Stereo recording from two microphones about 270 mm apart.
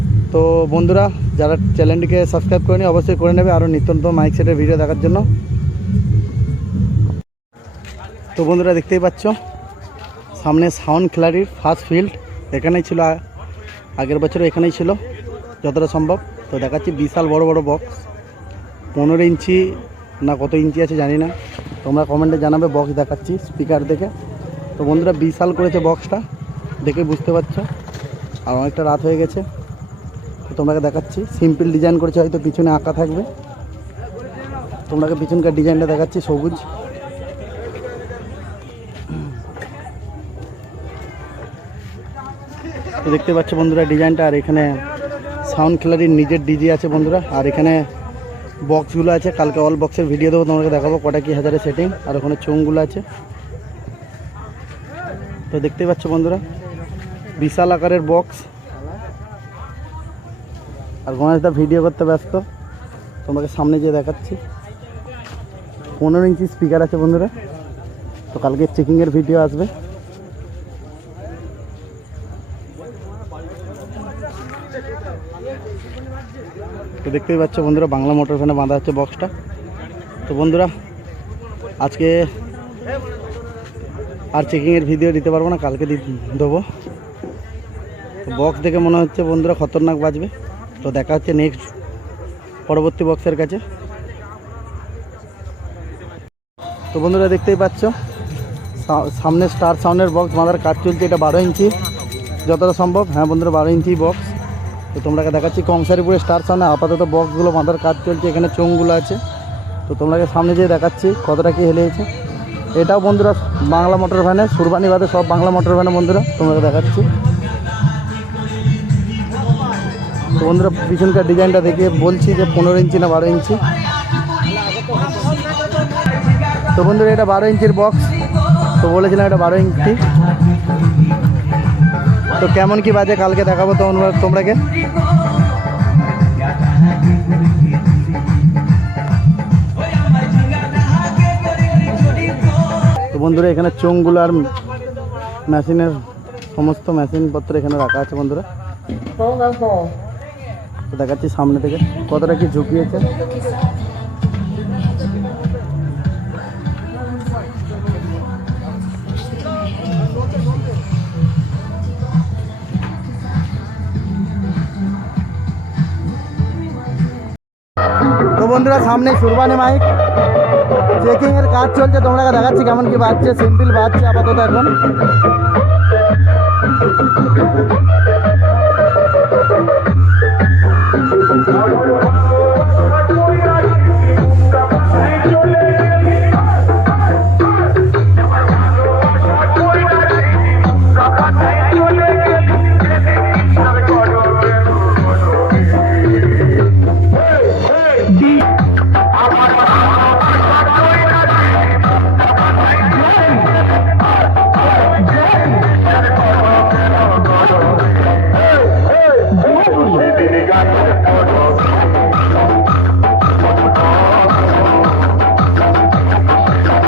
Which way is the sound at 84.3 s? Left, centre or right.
Centre.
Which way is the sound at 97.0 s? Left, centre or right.
Centre.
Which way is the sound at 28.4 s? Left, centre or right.
Left.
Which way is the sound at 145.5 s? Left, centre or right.
Centre.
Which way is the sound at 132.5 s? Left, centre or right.
Centre.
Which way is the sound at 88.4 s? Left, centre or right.
Centre.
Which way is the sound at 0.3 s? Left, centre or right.
Centre.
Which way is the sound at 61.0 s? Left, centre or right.
Centre.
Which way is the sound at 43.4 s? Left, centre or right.
Centre.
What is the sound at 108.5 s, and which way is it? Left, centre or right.
Speech, centre.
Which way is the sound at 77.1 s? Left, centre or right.
Centre.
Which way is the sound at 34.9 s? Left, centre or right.
Centre.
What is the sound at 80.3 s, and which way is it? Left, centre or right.
A man's voice, centre.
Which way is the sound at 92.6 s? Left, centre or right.
Centre.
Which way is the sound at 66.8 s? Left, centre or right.
Centre.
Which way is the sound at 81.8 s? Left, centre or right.
Centre.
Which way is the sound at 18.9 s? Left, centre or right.
Centre.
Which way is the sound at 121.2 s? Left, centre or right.
Centre.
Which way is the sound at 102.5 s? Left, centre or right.
Centre.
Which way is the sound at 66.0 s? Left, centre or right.
Centre.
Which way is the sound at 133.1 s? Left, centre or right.
Centre.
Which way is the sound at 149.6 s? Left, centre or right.
Centre.